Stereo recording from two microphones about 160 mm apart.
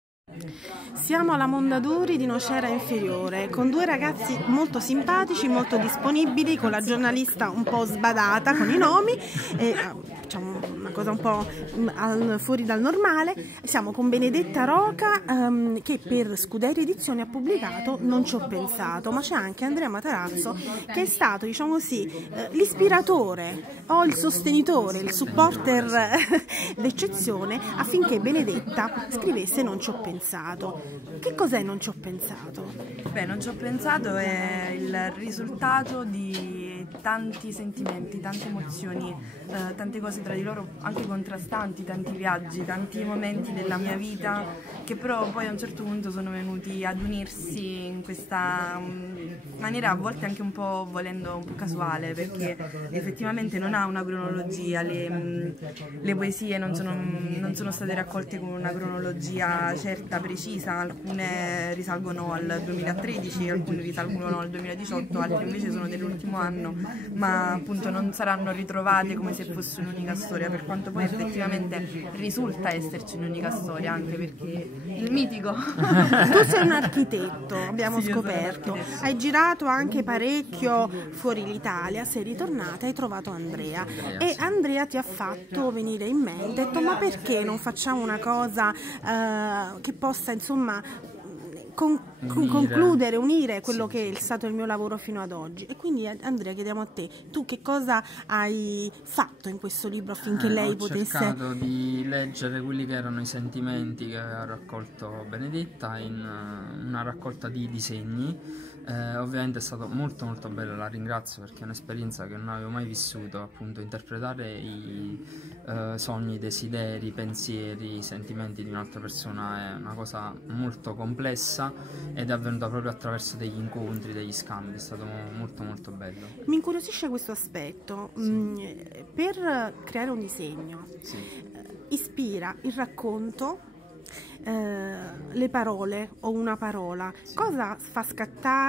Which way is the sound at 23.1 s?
15° right (ahead or behind).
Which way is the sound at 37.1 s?
10° left (ahead or behind).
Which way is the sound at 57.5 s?
10° left (ahead or behind).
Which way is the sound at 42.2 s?
10° left (ahead or behind).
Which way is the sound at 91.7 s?
15° right (ahead or behind).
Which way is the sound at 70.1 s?
10° left (ahead or behind).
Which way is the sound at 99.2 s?
20° right (ahead or behind).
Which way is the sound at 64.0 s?
10° left (ahead or behind).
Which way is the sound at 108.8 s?
10° right (ahead or behind).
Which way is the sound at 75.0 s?
5° right (ahead or behind).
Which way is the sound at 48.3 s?
10° left (ahead or behind).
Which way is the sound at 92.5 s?
10° right (ahead or behind).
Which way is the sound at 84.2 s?
15° right (ahead or behind).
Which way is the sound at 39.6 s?
10° left (ahead or behind).